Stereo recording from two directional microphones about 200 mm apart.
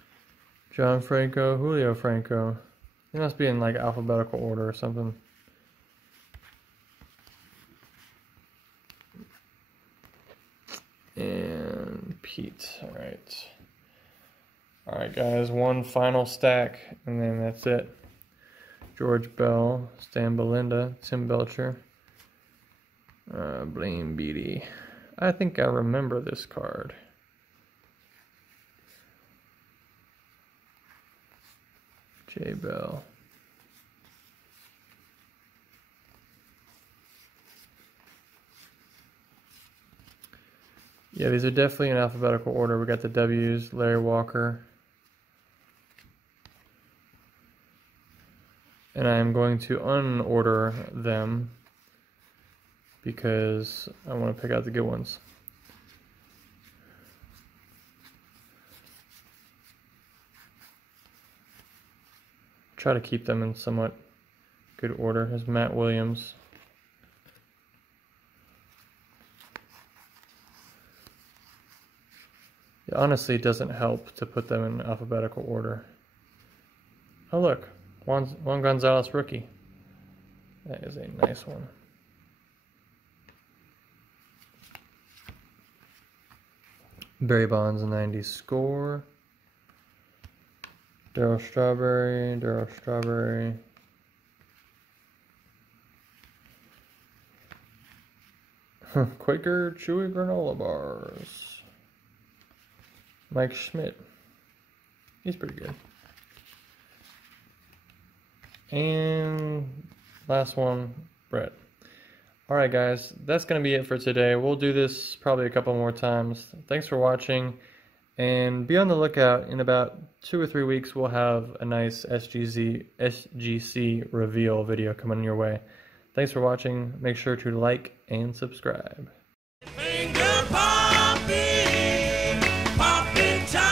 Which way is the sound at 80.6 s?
10° right (ahead or behind).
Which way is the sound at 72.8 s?
15° right (ahead or behind).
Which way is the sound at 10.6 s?
10° right (ahead or behind).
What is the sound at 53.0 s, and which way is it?
Speech, 10° right (ahead or behind).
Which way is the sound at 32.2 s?
15° right (ahead or behind).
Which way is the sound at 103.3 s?
15° right (ahead or behind).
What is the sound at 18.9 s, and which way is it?
Speech, 15° right (ahead or behind).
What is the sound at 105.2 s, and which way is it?
Speech, 15° right (ahead or behind).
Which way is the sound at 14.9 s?
Centre (ahead or behind).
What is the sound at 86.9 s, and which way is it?
Speech, 15° right (ahead or behind).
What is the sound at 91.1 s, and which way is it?
Speech, 15° right (ahead or behind).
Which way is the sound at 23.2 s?
15° right (ahead or behind).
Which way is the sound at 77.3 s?
10° right (ahead or behind).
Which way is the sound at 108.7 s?
15° right (ahead or behind).